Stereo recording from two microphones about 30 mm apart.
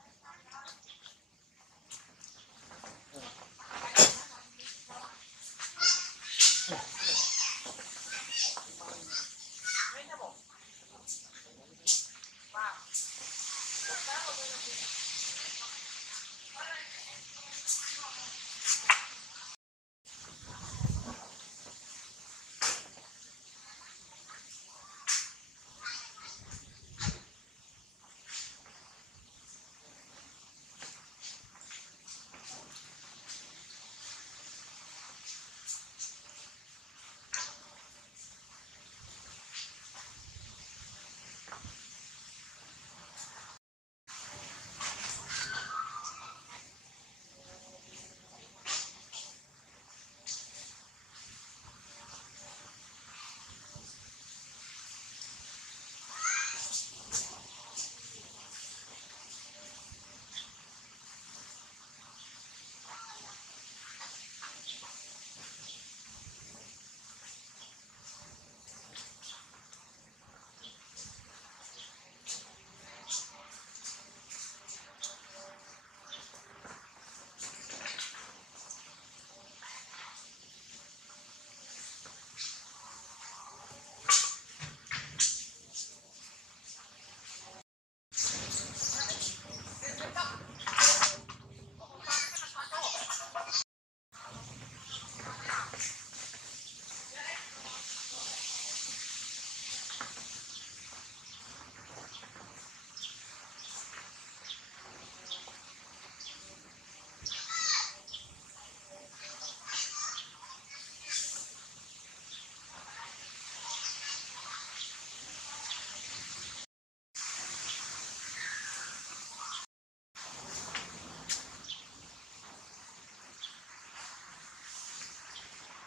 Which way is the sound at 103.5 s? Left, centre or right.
Centre.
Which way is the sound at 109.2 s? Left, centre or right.
Centre.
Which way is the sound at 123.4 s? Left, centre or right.
Centre.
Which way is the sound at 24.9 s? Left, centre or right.
Centre.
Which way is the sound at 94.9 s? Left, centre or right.
Centre.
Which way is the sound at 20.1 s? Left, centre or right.
Centre.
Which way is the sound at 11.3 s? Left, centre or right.
Centre.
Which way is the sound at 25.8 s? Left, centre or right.
Centre.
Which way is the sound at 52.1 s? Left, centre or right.
Centre.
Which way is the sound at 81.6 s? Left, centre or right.
Centre.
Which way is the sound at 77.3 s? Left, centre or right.
Left.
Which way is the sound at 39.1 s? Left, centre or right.
Centre.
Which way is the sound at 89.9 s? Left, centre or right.
Centre.